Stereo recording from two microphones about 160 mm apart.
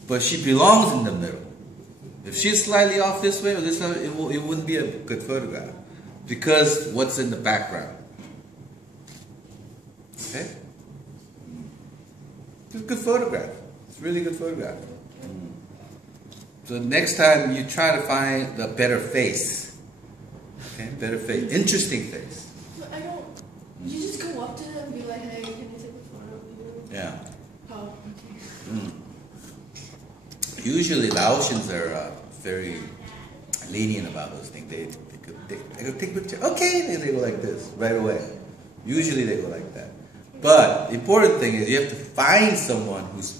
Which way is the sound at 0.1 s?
10° right (ahead or behind).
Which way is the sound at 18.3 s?
10° left (ahead or behind).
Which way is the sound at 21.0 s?
10° right (ahead or behind).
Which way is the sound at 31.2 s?
15° right (ahead or behind).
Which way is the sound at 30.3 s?
20° right (ahead or behind).